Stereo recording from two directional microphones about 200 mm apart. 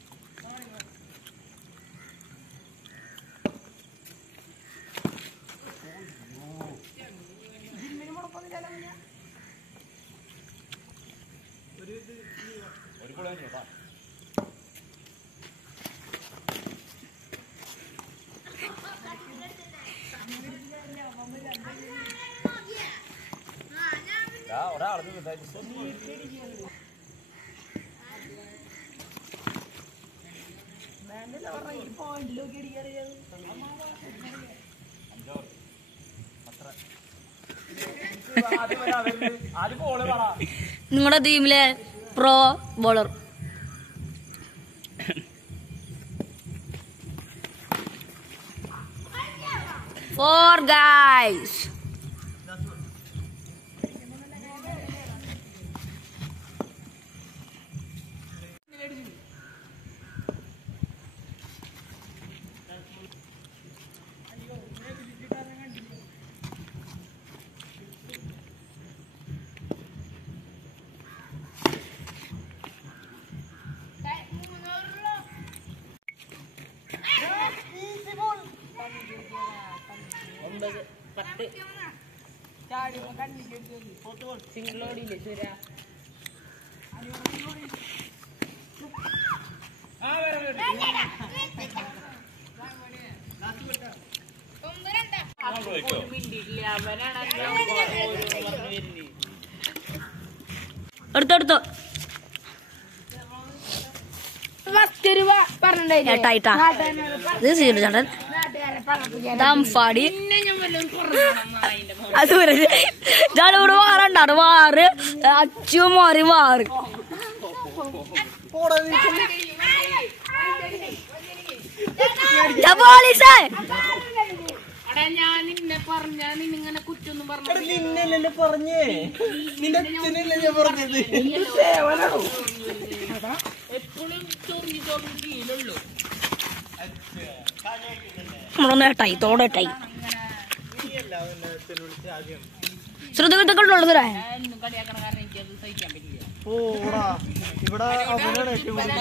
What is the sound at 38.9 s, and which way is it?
Speech, 45° right (ahead or behind).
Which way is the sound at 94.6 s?
55° left (ahead or behind).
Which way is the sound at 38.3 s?
45° right (ahead or behind).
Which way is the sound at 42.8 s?
Centre (ahead or behind).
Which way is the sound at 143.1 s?
Centre (ahead or behind).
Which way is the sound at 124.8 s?
35° right (ahead or behind).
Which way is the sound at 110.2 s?
50° left (ahead or behind).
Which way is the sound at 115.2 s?
10° right (ahead or behind).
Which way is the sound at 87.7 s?
55° left (ahead or behind).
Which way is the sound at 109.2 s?
Centre (ahead or behind).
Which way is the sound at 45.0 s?
40° right (ahead or behind).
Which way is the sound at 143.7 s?
20° left (ahead or behind).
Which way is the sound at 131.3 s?
10° right (ahead or behind).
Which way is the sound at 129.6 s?
65° left (ahead or behind).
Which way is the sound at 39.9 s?
30° right (ahead or behind).